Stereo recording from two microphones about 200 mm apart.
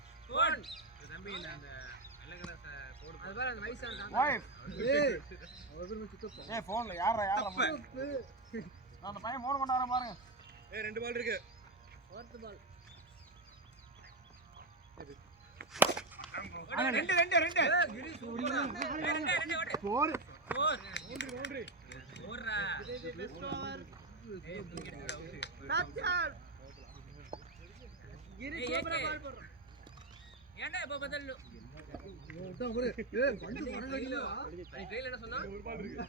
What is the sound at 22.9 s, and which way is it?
Speech, 55° right (ahead or behind).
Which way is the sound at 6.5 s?
15° left (ahead or behind).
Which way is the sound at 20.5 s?
60° left (ahead or behind).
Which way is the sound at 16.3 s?
60° left (ahead or behind).